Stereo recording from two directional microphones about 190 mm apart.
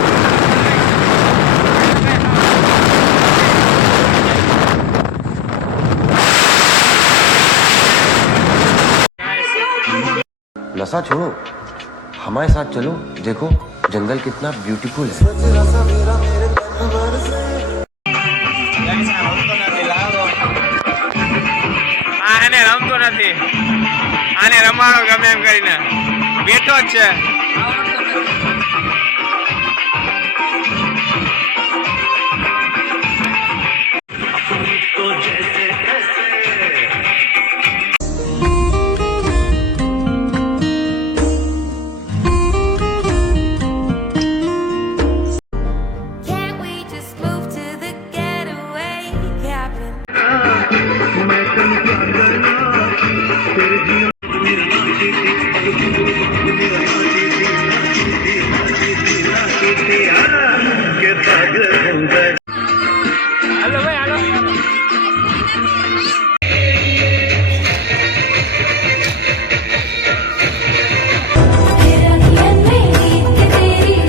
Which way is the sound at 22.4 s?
10° right (ahead or behind).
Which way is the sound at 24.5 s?
15° right (ahead or behind).